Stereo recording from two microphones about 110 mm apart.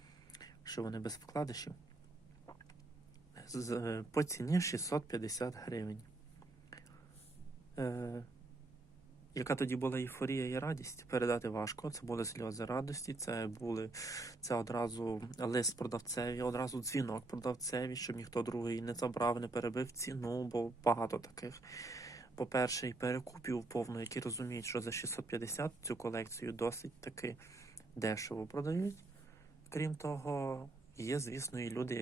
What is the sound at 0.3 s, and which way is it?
Speech, 40° left (ahead or behind).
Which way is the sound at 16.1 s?
35° left (ahead or behind).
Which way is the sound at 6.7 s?
35° left (ahead or behind).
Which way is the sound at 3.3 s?
30° left (ahead or behind).